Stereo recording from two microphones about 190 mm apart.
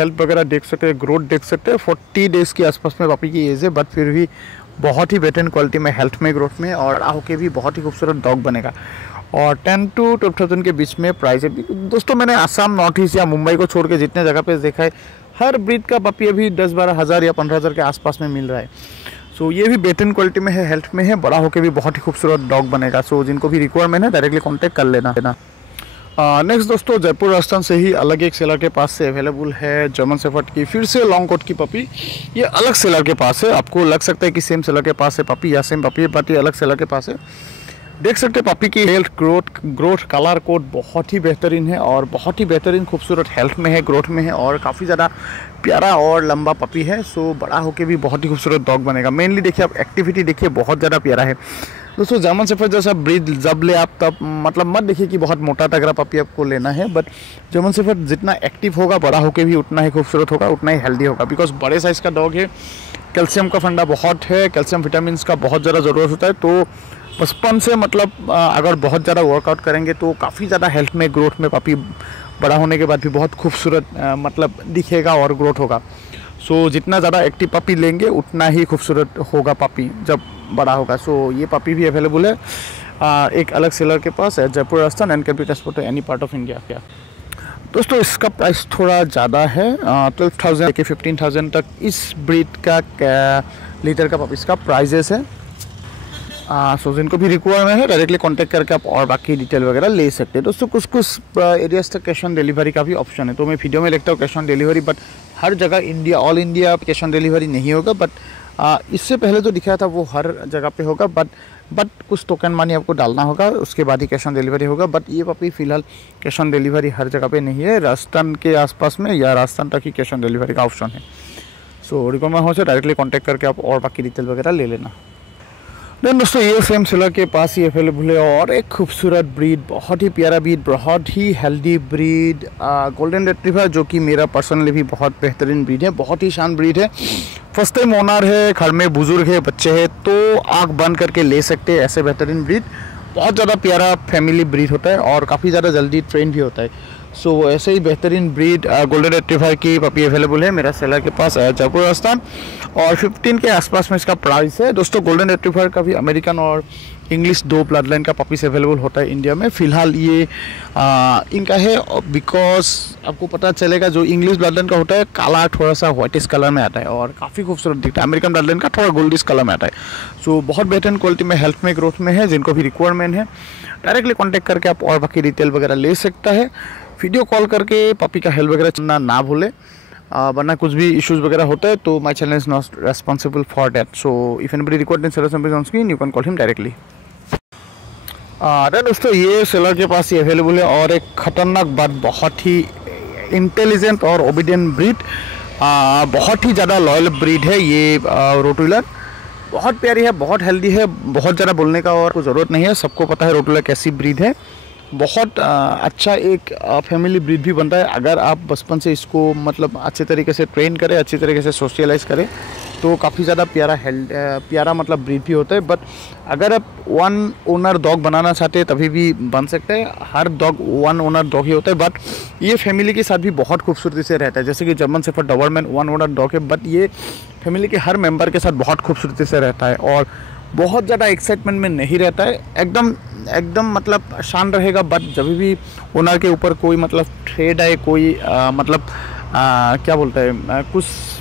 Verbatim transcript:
Help वगैरह देख सकते हैं, ग्रोथ देख सकते हैं। फोर्टी डेज़ के आसपास में पपी की एज है, बट फिर भी बहुत ही बेटर क्वालिटी में, हेल्थ में, ग्रोथ में, और आहोके भी बहुत ही खूबसूरत डॉग बनेगा। और टेन टू ट्वेल्व थाउजेंड के बीच में प्राइस है। दोस्तों मैंने आसाम, नॉर्थ ईस्ट या मुंबई को छोड़ के जितने जगह पे देखा है, हर ब्रीड का पपी अभी दस बारह हज़ार या पंद्रह हज़ार के आसपास में मिल रहा है। सो so, ये भी बेहतरीन क्वालिटी में है, हेल्थ में है, बड़ा होकर भी बहुत ही खूबसूरत डॉग बनेगा। सो so, जिनको भी रिक्वायरमेंट है डायरेक्टली कॉन्टैक्ट कर लेना है ना। नेक्स्ट uh, दोस्तों जयपुर राजस्थान से ही अलग एक सेलर के पास से अवेलेबल है जर्मन शेफर्ड की फिर से लॉन्ग कोट की पपी। ये अलग सेलर के पास है, आपको लग सकता है कि सेम सेलर के पास है पपी या सेम पपी है, बट ये अलग सेलर के पास है। देख सकते हैं पपी की health, growth growth colour code बहुत ही बेहतरीन है और बहुत ही बेहतरीन खूबसूरत हेल्थ में है, ग्रोथ में है, और काफ़ी ज़्यादा प्यारा और लंबा पपी है। सो बड़ा होके भी बहुत ही खूबसूरत डॉग बनेगा। मेनली देखिए आप एक्टिविटी देखिए, बहुत ज़्यादा प्यारा है दोस्तों। जर्मन शेफर्ड जैसा ब्रीड जब ले आप तब मतलब मत देखिए कि बहुत मोटा तगड़ा पपी आपको लेना है, बट जर्मन शेफर्ड जितना एक्टिव होगा बड़ा होके भी उतना ही खूबसूरत होगा, उतना ही हेल्दी होगा। बिकॉज बड़े साइज़ का डॉग है, कैल्शियम का फंडा बहुत है, कैल्शियम विटामिन का बहुत ज़्यादा ज़रूरत होता है। तो बचपन से मतलब अगर बहुत ज़्यादा वर्कआउट करेंगे तो काफ़ी ज़्यादा हेल्थ में, ग्रोथ में पपी बड़ा होने के बाद भी बहुत खूबसूरत मतलब दिखेगा और ग्रोथ होगा। सो so, जितना ज़्यादा एक्टिव पपी लेंगे उतना ही खूबसूरत होगा पपी जब बड़ा होगा। सो so, ये पपी भी अवेलेबल है आ, एक अलग सेलर के पास है Jaipur Rajasthan and can be transport to any part of India. क्या दोस्तों इसका प्राइस थोड़ा ज़्यादा है, ट्वेल्व थाउजेंड के फिफ्टीन थाउजेंड तक इस ब्रीड का लीटर का पपी इसका प्राइजेस है। सो so, जिनको भी रिक्वायरमेंट है डायरेक्टली कांटेक्ट करके आप और बाकी डिटेल वगैरह ले सकते हैं। दोस्तों कुछ कुछ एरियाज तक कैश ऑन डिलीवरी का भी ऑप्शन है, तो मैं वीडियो में लिखता हूँ कैश ऑन डिलीवरी, बट हर जगह India all India cash on delivery नहीं होगा। बट इससे पहले जो दिखाया था वो हर जगह पे होगा, बट बट कुछ टोकन मनी आपको डालना होगा, उसके बाद ही कैश ऑन डिलीवरी होगा। बट ये पपी फ़िलहाल कैश ऑन डिलीवरी हर जगह पे नहीं है, राजस्थान के आसपास में या राजस्थान तक ही कैश ऑन डिलीवरी का ऑप्शन है। सो रिक्वायरमेंट हो से डायरेक्टली कॉन्टैक्ट करके आप और बाकी डिटेल वगैरह ले लेना। देन दोस्तों ये सेम सेलर के पास ही अवेलेबल है और एक खूबसूरत ब्रीड, बहुत ही प्यारा ब्रीड, बहुत ही हेल्दी ब्रीड, गोल्डन रिट्रीवर, जो कि मेरा पर्सनली भी बहुत बेहतरीन ब्रीड है, बहुत ही शान ब्रीड है। फर्स्ट टाइम ओनर है, घर में बुजुर्ग है, बच्चे हैं तो आँख बंद करके ले सकते हैं। ऐसे बेहतरीन ब्रीड बहुत ज़्यादा प्यारा फैमिली ब्रीड होता है और काफ़ी ज़्यादा जल्दी ट्रेन भी होता है। सो so, ऐसे ही बेहतरीन ब्रीड गोल्डन रिट्रीवर की पपी अवेलेबल है मेरा सेलर के पास है जयपुर राजस्थान, और फिफ्टीन के आसपास में इसका प्राइस है। दोस्तों गोल्डन रिट्रीवर का भी अमेरिकन और इंग्लिश दो ब्लड लाइन का पपीस अवेलेबल होता है इंडिया में। फ़िलहाल ये आ, इनका है, बिकॉज आपको पता चलेगा जो इंग्लिश ब्लड लाइन का होता है काला थोड़ा सा व्हाइटिश कलर में आता है और काफ़ी खूबसूरत दिखता है। अमेरिकन ब्लड लाइन का थोड़ा गोल्डिश कलर में आता है। सो so, बहुत बेहतरीन क्वालिटी में, हेल्थ में, ग्रोथ में है। जिनको भी रिक्वायरमेंट है डायरेक्टली कॉन्टैक्ट करके आप और बाकी डिटेल वगैरह ले सकता है। वीडियो कॉल करके पपी का हेल्थ वगैरह चलना ना भूले, वरना कुछ भी इश्यूज वगैरह होता है तो my channel is not responsible for that. So if anybody required in service on screen you can call him directly. Then दोस्तों ये सेलर के पास ही अवेलेबल है और एक खतरनाक बात, बहुत ही इंटेलिजेंट और ओबीडियंट ब्रीड, बहुत ही ज़्यादा लॉयल ब्रीड है ये रोटवीलर। बहुत प्यारी है, बहुत हेल्दी है, बहुत ज़्यादा बोलने का और ज़रूरत नहीं है, सबको पता है रोटवीलर कैसी ब्रीड है। बहुत अच्छा एक फैमिली ब्रीड भी बनता है अगर आप बचपन से इसको मतलब अच्छे तरीके से ट्रेन करें, अच्छी तरीके से सोशलाइज करें तो काफ़ी ज़्यादा प्यारा हेल्थ प्यारा मतलब ब्रीड भी होता है। बट अगर आप वन ओनर डॉग बनाना चाहते हैं तभी भी बन सकते हैं, हर डॉग वन ओनर डॉग ही होता है। बट ये फैमिली के साथ भी बहुत खूबसूरती से रहता है, जैसे कि German shepherd Dobermann one owner dog है, बट ये फैमिली के हर मेम्बर के साथ बहुत खूबसूरती से रहता है और बहुत ज़्यादा एक्साइटमेंट में नहीं रहता है, एकदम एकदम मतलब शांत रहेगा। बट जब भी ओनर के ऊपर कोई मतलब थ्रेड है, कोई आ, मतलब आ, क्या बोलते हैं कुछ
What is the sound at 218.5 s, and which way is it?
Speech, 20° left (ahead or behind).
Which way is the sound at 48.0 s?
40° left (ahead or behind).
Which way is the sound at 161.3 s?
20° left (ahead or behind).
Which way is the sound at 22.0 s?
30° left (ahead or behind).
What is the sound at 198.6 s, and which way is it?
A man's voice, 10° left (ahead or behind).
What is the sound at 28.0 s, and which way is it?
Speech, 35° left (ahead or behind).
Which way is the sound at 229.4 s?
35° left (ahead or behind).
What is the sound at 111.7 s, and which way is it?
Speech, 35° left (ahead or behind).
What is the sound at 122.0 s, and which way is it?
Speech, 35° left (ahead or behind).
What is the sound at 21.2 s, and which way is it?
Speech, 30° left (ahead or behind).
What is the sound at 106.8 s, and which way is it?
Speech, 40° left (ahead or behind).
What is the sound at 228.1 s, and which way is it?
Speech, 20° left (ahead or behind).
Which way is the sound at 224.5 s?
30° left (ahead or behind).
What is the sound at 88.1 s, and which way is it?
Speech, 40° left (ahead or behind).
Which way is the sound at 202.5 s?
40° left (ahead or behind).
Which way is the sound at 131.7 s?
20° left (ahead or behind).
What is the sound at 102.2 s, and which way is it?
Speech, 35° left (ahead or behind).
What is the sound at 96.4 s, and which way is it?
Speech, 40° left (ahead or behind).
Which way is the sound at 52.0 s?
40° left (ahead or behind).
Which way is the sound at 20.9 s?
15° left (ahead or behind).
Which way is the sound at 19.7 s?
35° left (ahead or behind).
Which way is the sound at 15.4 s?
35° left (ahead or behind).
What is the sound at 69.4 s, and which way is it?
Speech, 15° left (ahead or behind).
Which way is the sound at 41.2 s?
25° left (ahead or behind).